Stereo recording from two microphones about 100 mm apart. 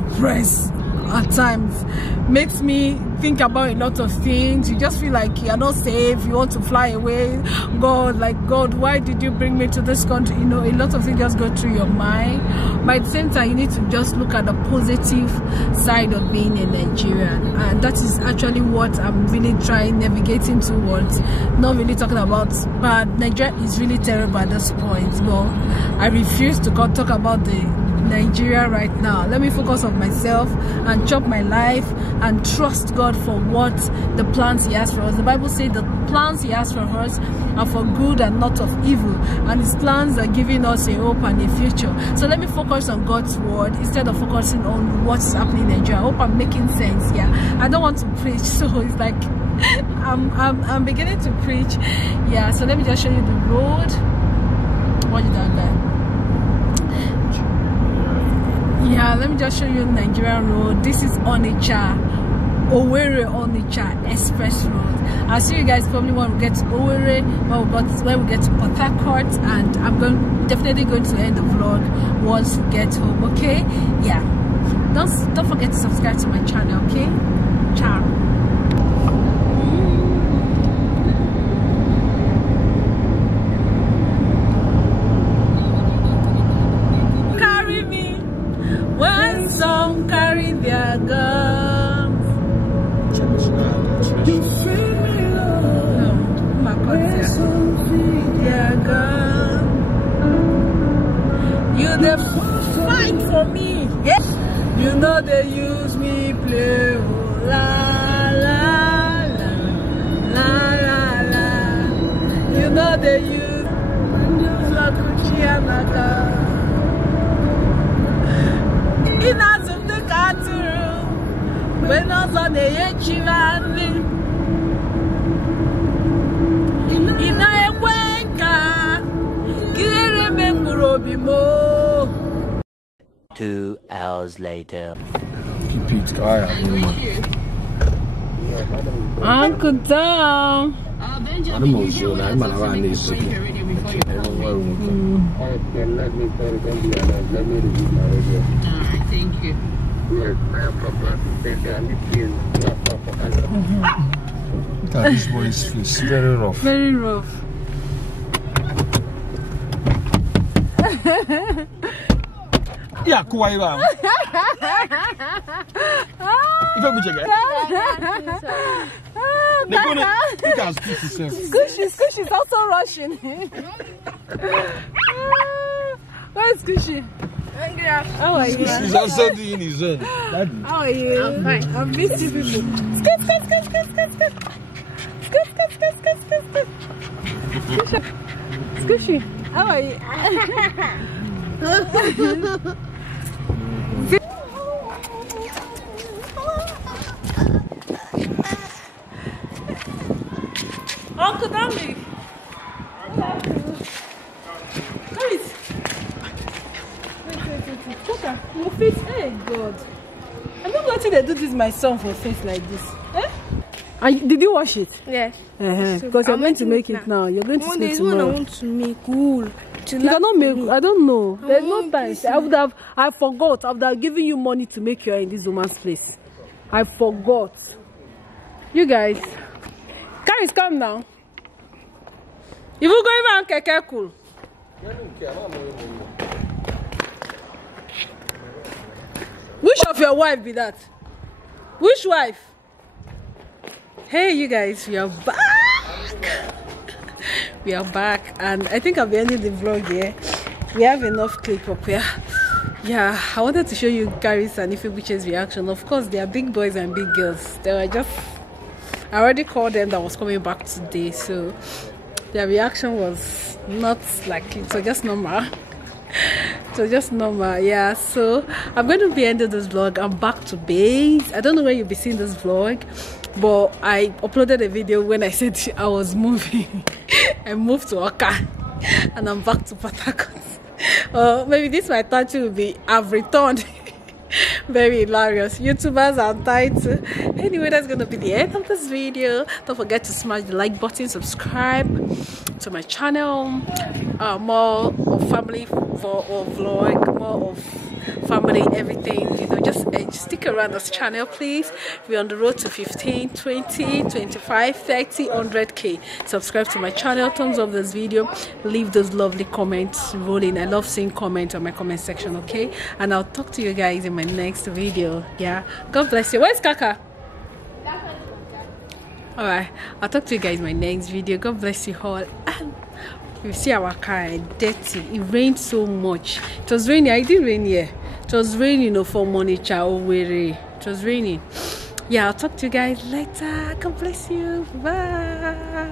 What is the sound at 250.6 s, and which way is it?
A woman's voice, 15° right (ahead or behind).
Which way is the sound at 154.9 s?
20° left (ahead or behind).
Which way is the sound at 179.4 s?
15° right (ahead or behind).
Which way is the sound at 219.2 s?
15° right (ahead or behind).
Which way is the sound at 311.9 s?
Centre (ahead or behind).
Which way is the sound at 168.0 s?
20° left (ahead or behind).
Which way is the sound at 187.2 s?
15° left (ahead or behind).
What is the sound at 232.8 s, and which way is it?
A woman's voice, 5° left (ahead or behind).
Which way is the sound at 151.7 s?
20° left (ahead or behind).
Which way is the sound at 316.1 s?
10° left (ahead or behind).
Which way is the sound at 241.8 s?
Centre (ahead or behind).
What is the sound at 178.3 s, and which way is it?
Speech, 30° left (ahead or behind).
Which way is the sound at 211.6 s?
Centre (ahead or behind).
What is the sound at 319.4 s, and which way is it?
A woman's voice, centre (ahead or behind).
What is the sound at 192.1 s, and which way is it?
Speech, 10° right (ahead or behind).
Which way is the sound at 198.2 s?
Centre (ahead or behind).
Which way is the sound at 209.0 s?
15° right (ahead or behind).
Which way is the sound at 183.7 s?
20° right (ahead or behind).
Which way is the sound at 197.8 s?
15° right (ahead or behind).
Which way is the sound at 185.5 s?
20° right (ahead or behind).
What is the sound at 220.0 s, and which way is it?
A woman's voice, 25° left (ahead or behind).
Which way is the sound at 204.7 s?
15° left (ahead or behind).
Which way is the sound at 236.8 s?
15° right (ahead or behind).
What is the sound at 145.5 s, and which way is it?
Speech, 30° left (ahead or behind).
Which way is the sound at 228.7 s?
20° left (ahead or behind).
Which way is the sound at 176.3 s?
25° left (ahead or behind).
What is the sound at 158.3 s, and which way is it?
Vehicle, 20° right (ahead or behind).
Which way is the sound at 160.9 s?
25° left (ahead or behind).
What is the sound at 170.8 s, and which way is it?
Speech, 20° left (ahead or behind).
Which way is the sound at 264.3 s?
Centre (ahead or behind).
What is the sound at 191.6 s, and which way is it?
Speech, 20° right (ahead or behind).